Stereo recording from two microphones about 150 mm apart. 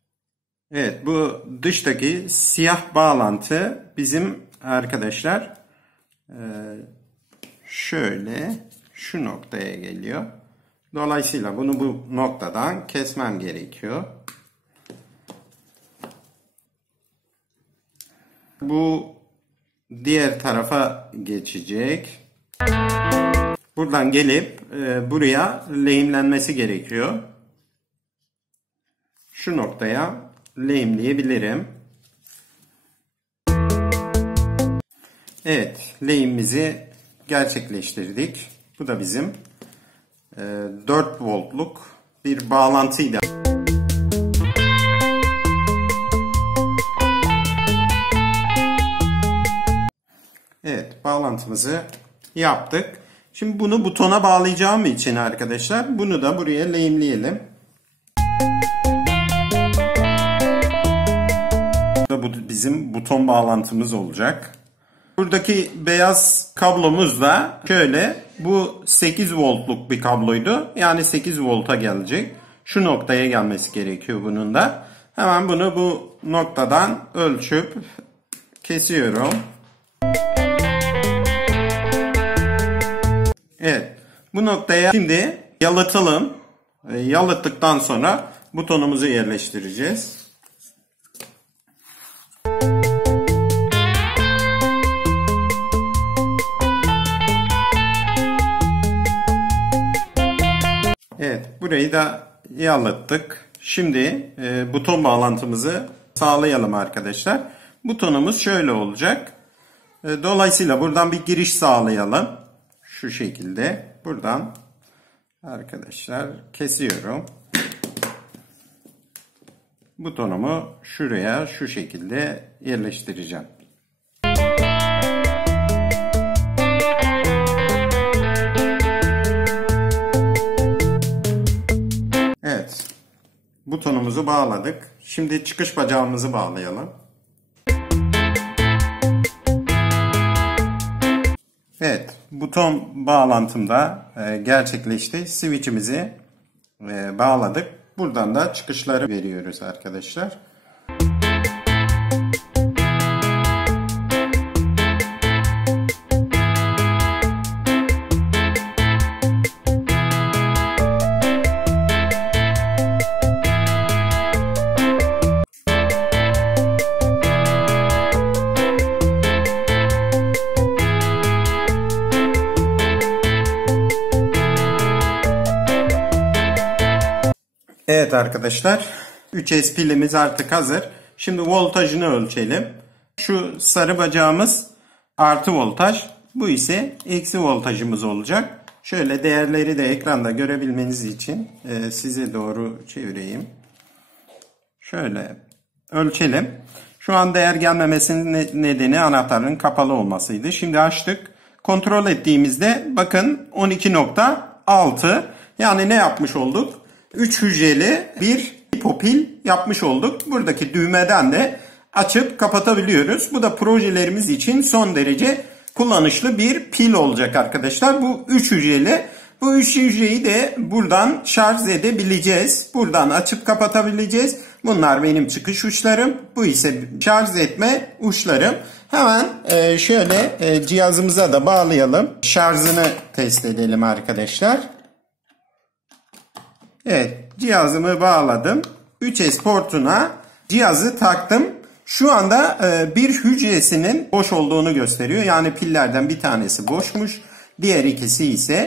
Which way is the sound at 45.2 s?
Centre (ahead or behind).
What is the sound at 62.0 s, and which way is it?
A woman's voice, 15° right (ahead or behind).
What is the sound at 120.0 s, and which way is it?
Speech, 10° right (ahead or behind).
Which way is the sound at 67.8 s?
10° right (ahead or behind).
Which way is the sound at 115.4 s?
15° right (ahead or behind).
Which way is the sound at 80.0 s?
Centre (ahead or behind).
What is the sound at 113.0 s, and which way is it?
Speech, 15° right (ahead or behind).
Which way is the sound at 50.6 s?
25° right (ahead or behind).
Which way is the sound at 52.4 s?
10° right (ahead or behind).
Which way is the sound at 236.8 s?
15° right (ahead or behind).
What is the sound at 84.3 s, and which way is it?
Speech, 10° right (ahead or behind).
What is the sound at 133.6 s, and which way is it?
A man's voice, 30° right (ahead or behind).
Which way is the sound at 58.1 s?
Centre (ahead or behind).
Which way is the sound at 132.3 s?
25° right (ahead or behind).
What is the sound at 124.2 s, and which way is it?
Music, centre (ahead or behind).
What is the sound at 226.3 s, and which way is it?
Speech, 20° right (ahead or behind).